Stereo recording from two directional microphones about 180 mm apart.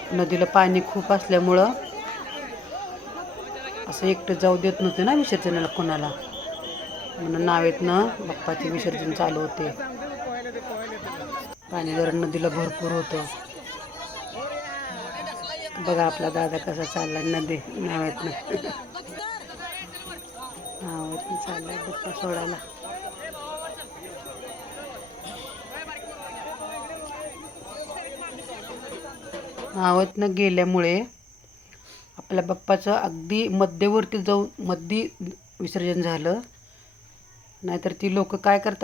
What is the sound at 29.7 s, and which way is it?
Speech, 5° right (ahead or behind).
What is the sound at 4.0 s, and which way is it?
Speech, 5° right (ahead or behind).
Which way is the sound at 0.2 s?
5° right (ahead or behind).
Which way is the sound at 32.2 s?
5° right (ahead or behind).